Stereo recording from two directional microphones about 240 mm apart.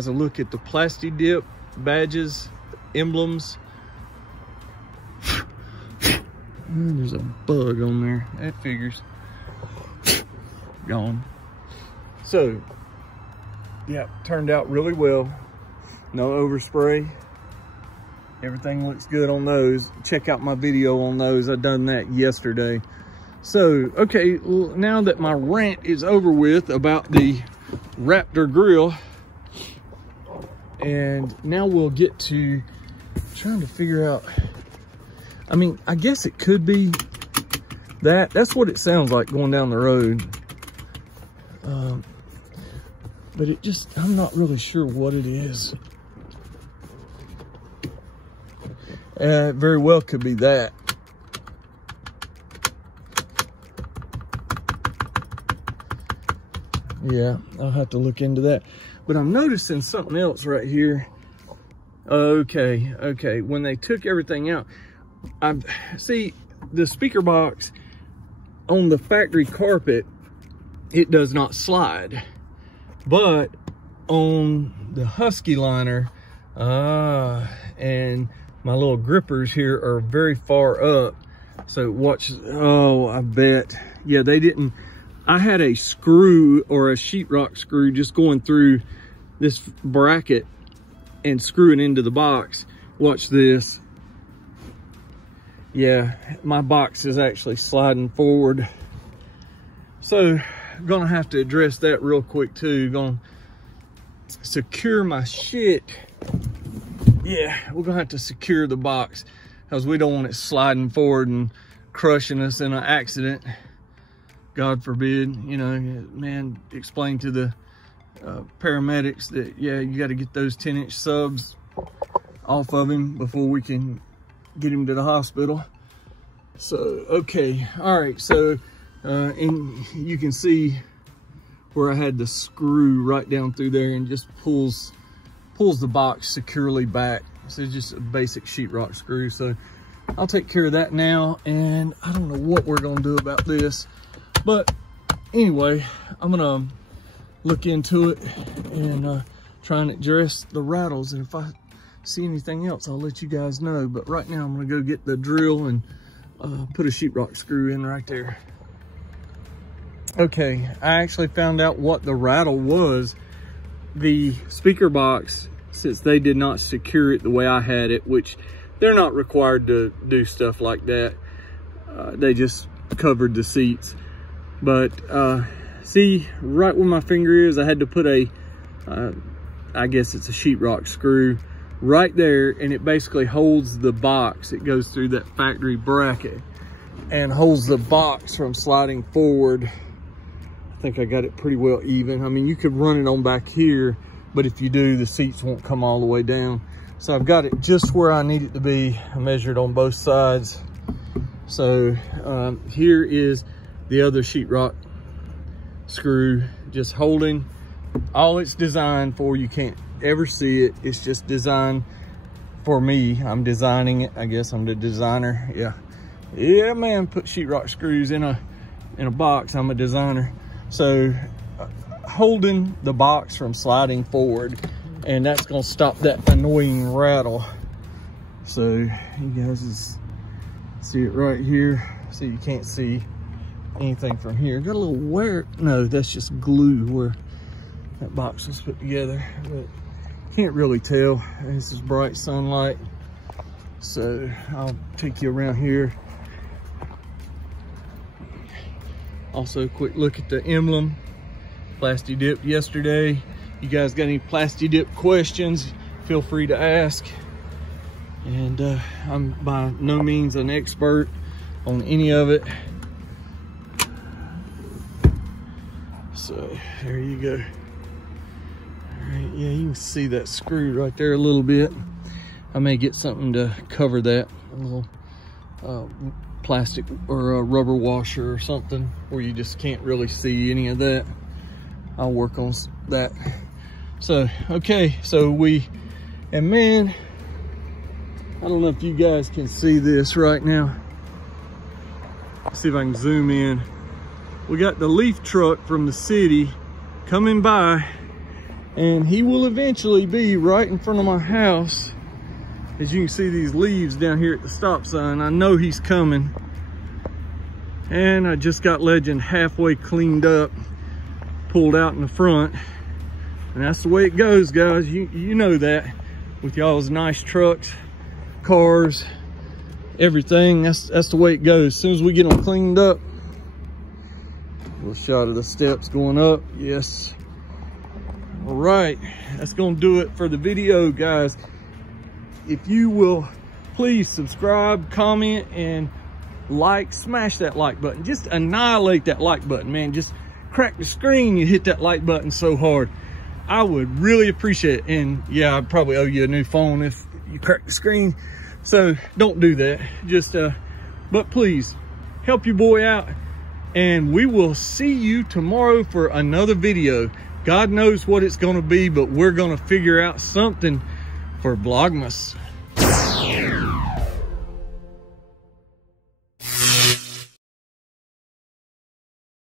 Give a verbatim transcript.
A look at the Plastidip badges, emblems. There's a bug on there. That figures. Gone. So, yeah, turned out really well. No overspray. Everything looks good on those. Check out my video on those. I done that yesterday. So, okay, now that my rant is over with about the Raptor grill, and now we'll get to trying to figure out, I mean, I guess it could be that. That's what it sounds like going down the road. Um, but it just, I'm not really sure what it is. Uh, it very well could be that. Yeah, I'll have to look into that. But I'm noticing something else right here. Okay, okay. When they took everything out, I see the speaker box on the factory carpet, it does not slide. But on the Husky liner, ah, and my little grippers here are very far up. So watch, oh, I bet. Yeah, they didn't. I had a screw or a sheetrock screw just going through this bracket and screwing into the box. Watch this. Yeah, my box is actually sliding forward. So I'm gonna have to address that real quick too. Gonna secure my shit. Yeah, we're gonna have to secure the box because we don't want it sliding forward and crushing us in an accident. God forbid, you know, man, explain to the uh, paramedics that, yeah, you got to get those ten inch subs off of him before we can get him to the hospital. So, okay. All right. So, uh, and you can see where I had the screw right down through there and just pulls, pulls the box securely back. So it's just a basic sheetrock screw. So I'll take care of that now. And I don't know what we're going to do about this. But anyway, I'm gonna look into it and uh, try and address the rattles. And if I see anything else, I'll let you guys know. But right now, I'm gonna go get the drill and uh, put a sheetrock screw in right there. Okay, I actually found out what the rattle was. The speaker box, since they did not secure it the way I had it, which they're not required to do stuff like that. Uh, they just covered the seats. But uh, see, right where my finger is, I had to put a, uh, I guess it's a sheetrock screw right there, and it basically holds the box. It goes through that factory bracket and holds the box from sliding forward. I think I got it pretty well even. I mean, you could run it on back here, but if you do, the seats won't come all the way down. So I've got it just where I need it to be. I measured on both sides. So um, here is the other sheetrock screw just holding. All it's designed for, you can't ever see it. It's just designed for me. I'm designing it. I guess I'm the designer. Yeah. Yeah, man, put sheetrock screws in a, in a box. I'm a designer. So uh, holding the box from sliding forward, and that's gonna stop that annoying rattle. So you guys just see it right here. So you can't see anything from here. Got a little wear. No, that's just glue where that box was put together, but can't really tell. This is bright sunlight. So I'll take you around here. Also, quick look at the emblem. Plasti dipped yesterday. You guys got any Plasti Dip questions, feel free to ask. And uh, I'm by no means an expert on any of it. So there you go. All right, yeah, you can see that screw right there a little bit. I may get something to cover that, a little uh, plastic or a rubber washer or something where you just can't really see any of that. I'll work on that. So, okay, so we, and man, I don't know if you guys can see this right now. Let's see if I can zoom in. We got the leaf truck from the city coming by, and he will eventually be right in front of my house. As you can see these leaves down here at the stop sign, I know he's coming. And I just got Legend halfway cleaned up, pulled out in the front. And that's the way it goes, guys. You, you know that with y'all's nice trucks, cars, everything. That's, that's the way it goes. As soon as we get them cleaned up, a little shot of the steps going up. Yes. All right, that's gonna do it for the video, guys. If you will please subscribe, comment, and like, smash that like button. Just annihilate that like button, man. Just crack the screen, you hit that like button so hard. I would really appreciate it. And yeah, I'd probably owe you a new phone if you crack the screen. So don't do that. Just, uh, but please help your boy out. And we will see you tomorrow for another video. God knows what it's going to be, but we're going to figure out something for Vlogmas.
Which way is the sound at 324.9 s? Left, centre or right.
Centre.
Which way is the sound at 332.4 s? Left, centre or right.
Centre.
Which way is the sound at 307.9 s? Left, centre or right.
Centre.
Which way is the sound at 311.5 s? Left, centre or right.
Centre.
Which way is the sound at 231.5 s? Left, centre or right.
Centre.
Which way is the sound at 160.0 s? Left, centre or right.
Centre.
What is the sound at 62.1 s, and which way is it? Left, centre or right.
Speech, centre.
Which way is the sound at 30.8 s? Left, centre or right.
Centre.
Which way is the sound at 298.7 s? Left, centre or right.
Centre.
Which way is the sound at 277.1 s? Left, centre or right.
Centre.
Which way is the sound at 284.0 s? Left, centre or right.
Centre.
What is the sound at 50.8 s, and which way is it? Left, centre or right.
Typing, centre.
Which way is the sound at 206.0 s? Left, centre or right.
Centre.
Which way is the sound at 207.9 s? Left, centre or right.
Centre.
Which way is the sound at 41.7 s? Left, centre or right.
Centre.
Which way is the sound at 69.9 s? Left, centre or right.
Centre.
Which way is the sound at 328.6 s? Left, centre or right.
Centre.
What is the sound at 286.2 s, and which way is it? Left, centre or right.
Speech, centre.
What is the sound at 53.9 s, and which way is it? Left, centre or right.
Typing, centre.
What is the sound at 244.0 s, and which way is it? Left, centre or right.
Speech, centre.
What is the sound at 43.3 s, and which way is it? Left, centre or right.
Speech, left.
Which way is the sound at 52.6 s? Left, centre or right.
Centre.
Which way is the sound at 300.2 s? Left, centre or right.
Centre.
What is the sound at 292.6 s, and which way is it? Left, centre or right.
Speech, centre.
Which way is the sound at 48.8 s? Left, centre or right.
Centre.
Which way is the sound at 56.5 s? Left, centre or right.
Centre.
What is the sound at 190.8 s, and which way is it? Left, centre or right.
Speech, centre.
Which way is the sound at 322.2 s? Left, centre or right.
Centre.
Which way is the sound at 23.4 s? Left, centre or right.
Centre.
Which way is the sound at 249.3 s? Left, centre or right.
Centre.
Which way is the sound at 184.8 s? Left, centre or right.
Centre.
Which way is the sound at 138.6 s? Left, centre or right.
Centre.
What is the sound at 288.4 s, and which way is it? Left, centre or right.
Speech, left.